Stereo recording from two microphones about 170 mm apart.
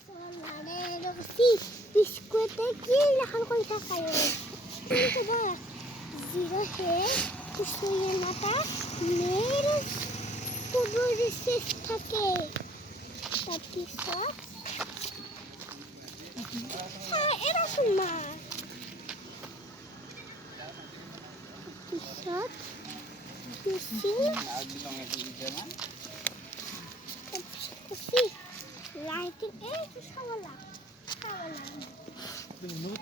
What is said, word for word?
Si biskuitnya gila kan kau bisa kayu. Ini coba zero है उसको ये नाता मेरे kubur sis থাকে tapi sah ah era semua sah sih sih lighting eh tu salah salah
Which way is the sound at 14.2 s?
40° left (ahead or behind).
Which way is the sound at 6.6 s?
50° left (ahead or behind).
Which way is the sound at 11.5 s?
15° left (ahead or behind).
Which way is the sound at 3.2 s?
10° left (ahead or behind).